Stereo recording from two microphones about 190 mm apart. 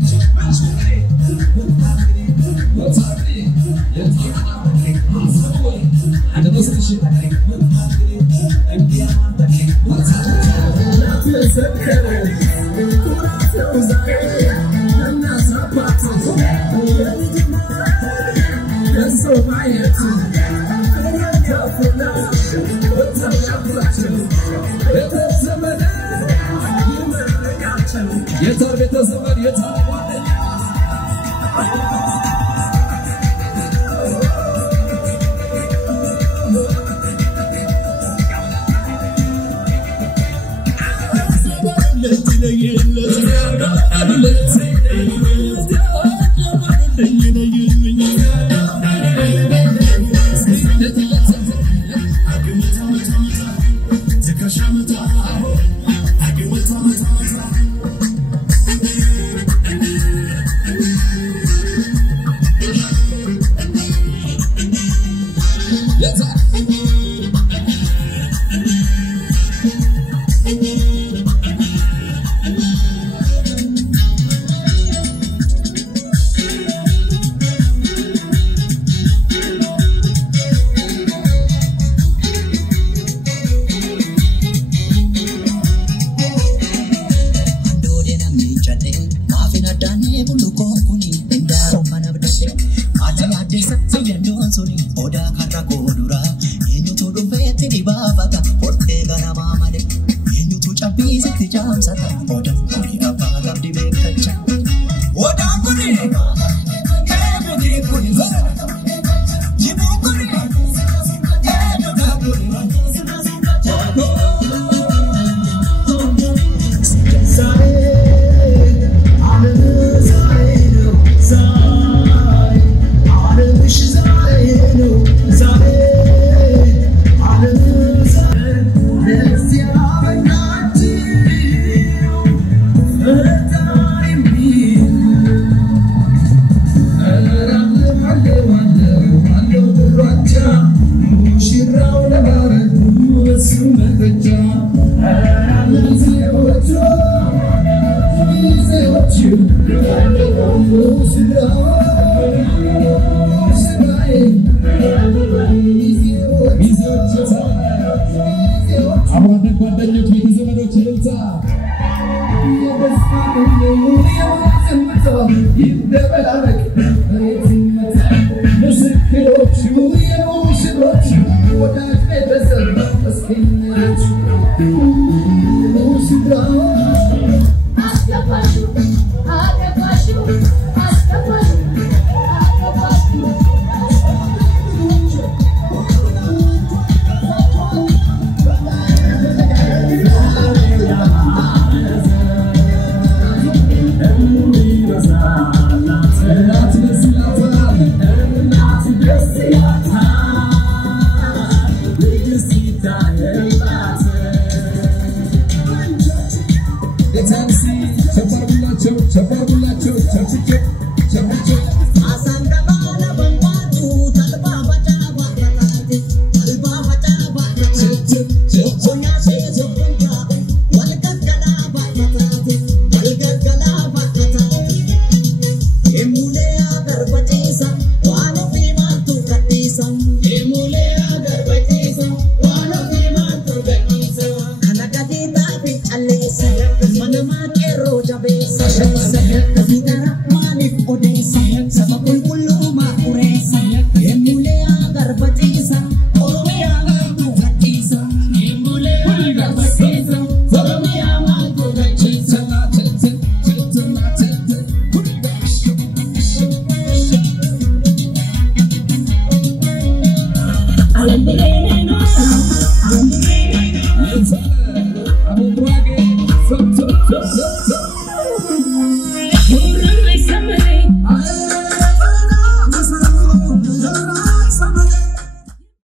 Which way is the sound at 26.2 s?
65° left (ahead or behind).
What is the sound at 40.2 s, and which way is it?
Music, 65° left (ahead or behind).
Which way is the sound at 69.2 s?
50° left (ahead or behind).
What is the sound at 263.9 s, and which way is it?
Music, 25° left (ahead or behind).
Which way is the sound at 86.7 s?
55° left (ahead or behind).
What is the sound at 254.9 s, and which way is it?
Music, 20° left (ahead or behind).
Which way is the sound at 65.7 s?
45° left (ahead or behind).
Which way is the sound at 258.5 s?
25° left (ahead or behind).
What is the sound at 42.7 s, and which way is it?
Music, 10° left (ahead or behind).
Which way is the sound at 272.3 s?
10° left (ahead or behind).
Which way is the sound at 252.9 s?
20° left (ahead or behind).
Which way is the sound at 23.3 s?
65° left (ahead or behind).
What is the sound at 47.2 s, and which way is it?
Music, 45° left (ahead or behind).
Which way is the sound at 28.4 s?
65° left (ahead or behind).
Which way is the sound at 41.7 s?
45° left (ahead or behind).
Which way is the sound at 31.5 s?
65° left (ahead or behind).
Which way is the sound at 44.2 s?
40° left (ahead or behind).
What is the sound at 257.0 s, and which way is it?
Music, 30° left (ahead or behind).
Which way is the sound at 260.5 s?
10° left (ahead or behind).